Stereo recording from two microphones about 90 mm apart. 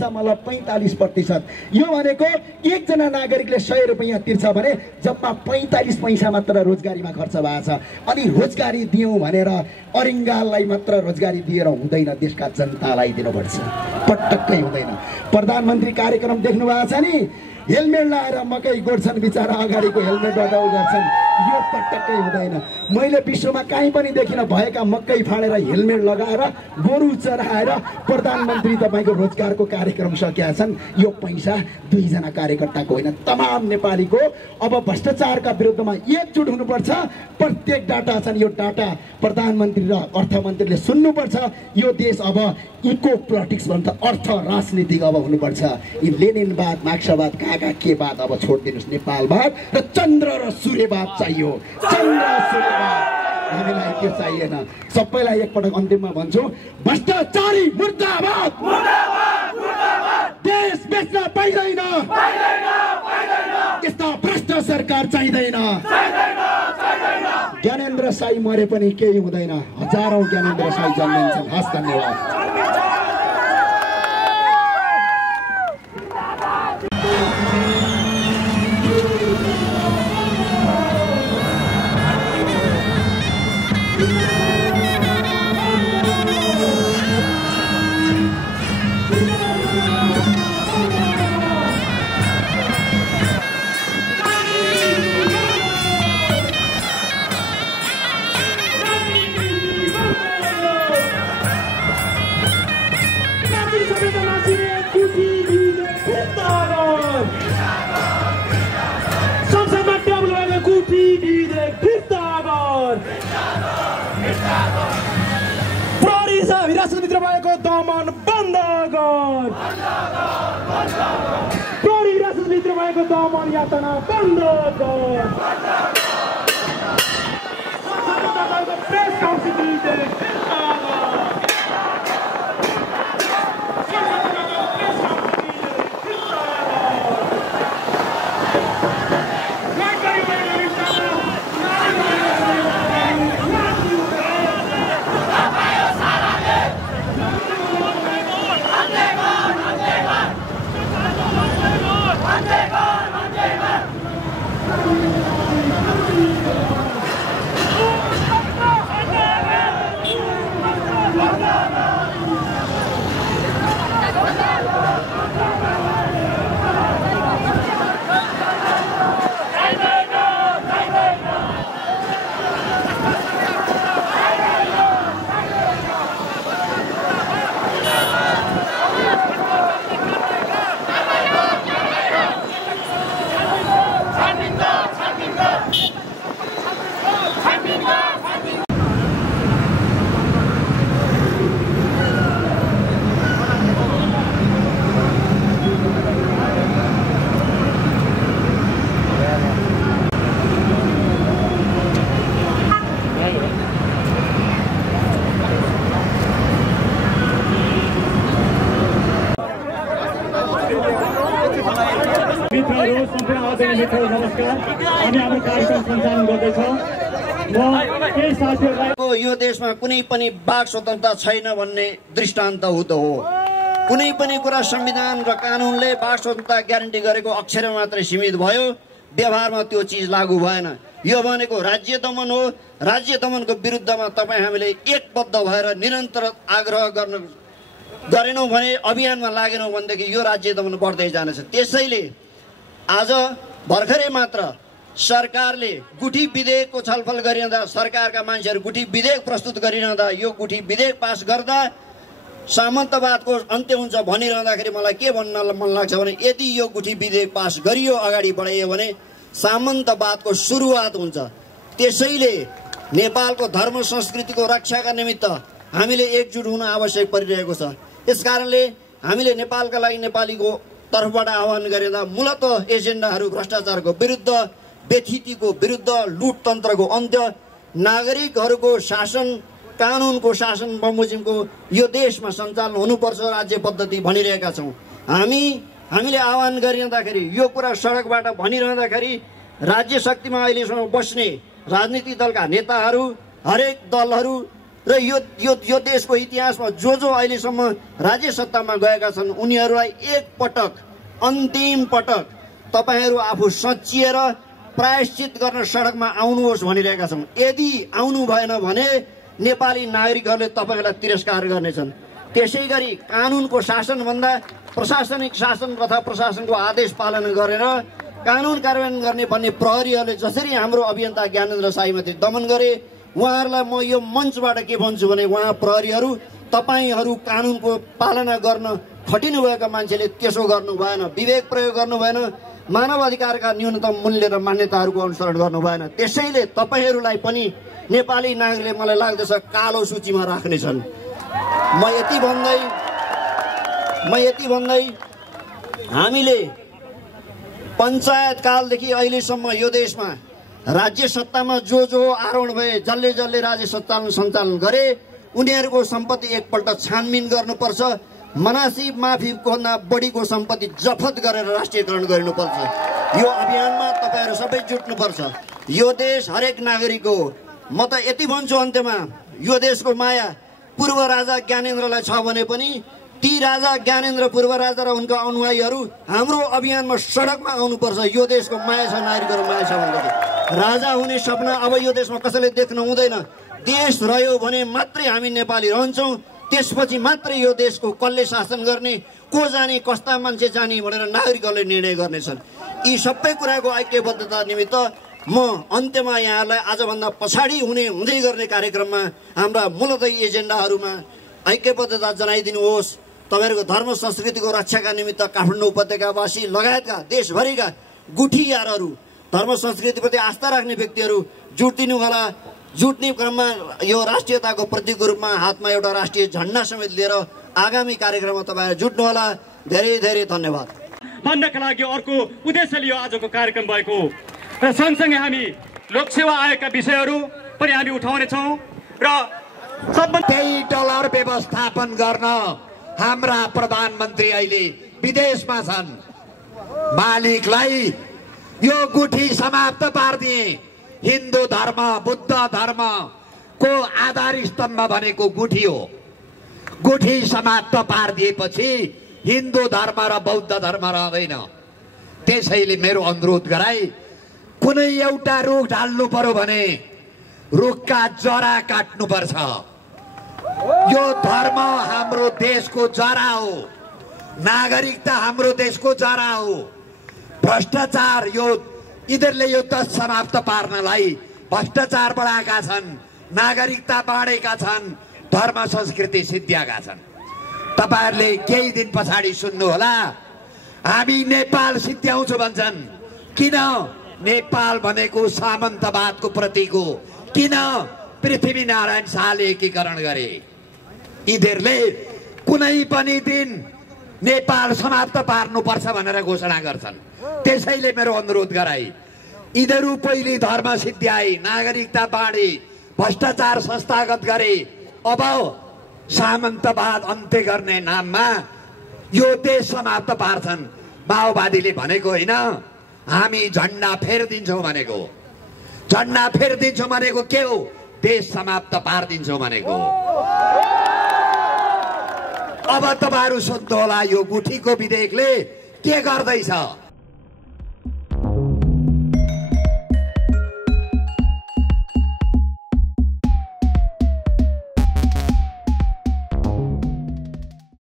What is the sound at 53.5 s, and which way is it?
A man's voice, 30° left (ahead or behind).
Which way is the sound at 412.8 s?
45° left (ahead or behind).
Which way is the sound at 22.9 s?
30° left (ahead or behind).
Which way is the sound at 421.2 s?
30° left (ahead or behind).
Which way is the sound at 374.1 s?
30° left (ahead or behind).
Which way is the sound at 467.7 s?
30° left (ahead or behind).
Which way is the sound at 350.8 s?
35° left (ahead or behind).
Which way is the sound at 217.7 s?
30° left (ahead or behind).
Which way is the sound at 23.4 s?
30° left (ahead or behind).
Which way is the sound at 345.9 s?
30° left (ahead or behind).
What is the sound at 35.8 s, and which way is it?
A man's voice, 25° left (ahead or behind).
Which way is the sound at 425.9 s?
15° left (ahead or behind).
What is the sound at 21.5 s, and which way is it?
Speech, 30° right (ahead or behind).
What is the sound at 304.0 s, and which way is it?
Speech, 35° left (ahead or behind).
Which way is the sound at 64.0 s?
30° left (ahead or behind).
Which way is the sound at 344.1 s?
30° left (ahead or behind).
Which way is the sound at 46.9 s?
30° left (ahead or behind).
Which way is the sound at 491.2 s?
30° left (ahead or behind).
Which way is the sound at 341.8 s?
30° left (ahead or behind).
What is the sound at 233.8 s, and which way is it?
A man's voice, 30° left (ahead or behind).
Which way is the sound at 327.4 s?
30° left (ahead or behind).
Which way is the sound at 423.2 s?
25° left (ahead or behind).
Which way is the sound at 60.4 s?
30° left (ahead or behind).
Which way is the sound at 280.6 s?
30° left (ahead or behind).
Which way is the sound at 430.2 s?
30° left (ahead or behind).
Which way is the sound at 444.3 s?
25° left (ahead or behind).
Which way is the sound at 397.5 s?
30° left (ahead or behind).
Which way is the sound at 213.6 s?
20° left (ahead or behind).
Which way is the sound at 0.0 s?
30° left (ahead or behind).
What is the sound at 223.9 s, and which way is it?
Speech, 30° left (ahead or behind).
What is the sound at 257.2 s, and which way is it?
A man's voice, 30° left (ahead or behind).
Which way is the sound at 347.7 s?
30° left (ahead or behind).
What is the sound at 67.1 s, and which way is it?
Speech, 30° left (ahead or behind).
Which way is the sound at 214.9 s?
40° left (ahead or behind).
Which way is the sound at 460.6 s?
25° left (ahead or behind).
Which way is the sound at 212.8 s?
25° left (ahead or behind).